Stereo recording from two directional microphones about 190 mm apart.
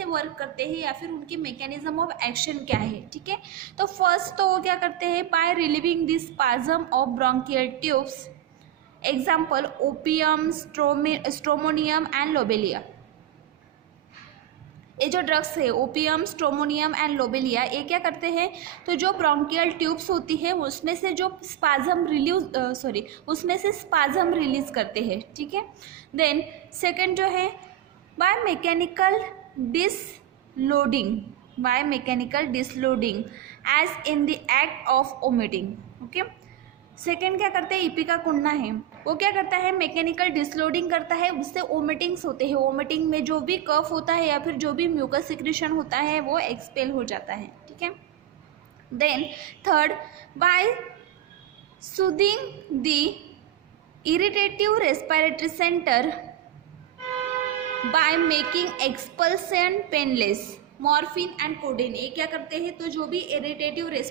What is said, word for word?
Work करते हैं या फिर उनकी मैकेनिज्म ऑफ एक्शन क्या है, ठीक है। तो फर्स्ट तो वो क्या करते हैं, bye relieving this spasm of bronchial tubes, example opium, स्ट्रोमोनियम and lobelia. ये जो ड्रग्स है ओपियम, स्ट्रोमोनियम एंड लोबेलिया, ये क्या करते हैं, तो जो ब्रोंकियल ट्यूब्स होती है उसमें से जो स्पाज्म रिलीज सॉरी उसमें से स्पाज्म रिलीज करते हैं, ठीक है। देन सेकंड जो है by mechanical डिसलोडिंग, by mechanical डिसलोडिंग as in the act of omitting, okay. Second क्या करते हैं, इपिका कुंडा है वो क्या करता है, मैकेनिकल डिसलोडिंग करता है, उससे ओमिटिंग्स होते हैं, ओमिटिंग में जो भी कफ होता है या फिर जो भी म्यूकस सिक्रेशन होता है वो एक्सपेल हो जाता है, ठीक है। Then third by soothing the irritative respiratory centre by making expulsion painless, morphine and codeine, ये क्या करते हैं, तो जो भी इरिटेटिव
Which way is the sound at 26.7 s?
50° right (ahead or behind).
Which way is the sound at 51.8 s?
50° right (ahead or behind).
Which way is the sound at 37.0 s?
50° right (ahead or behind).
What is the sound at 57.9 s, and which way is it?
A woman's voice, 50° right (ahead or behind).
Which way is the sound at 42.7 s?
55° right (ahead or behind).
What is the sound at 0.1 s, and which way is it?
A woman's voice, 55° right (ahead or behind).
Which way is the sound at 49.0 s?
50° right (ahead or behind).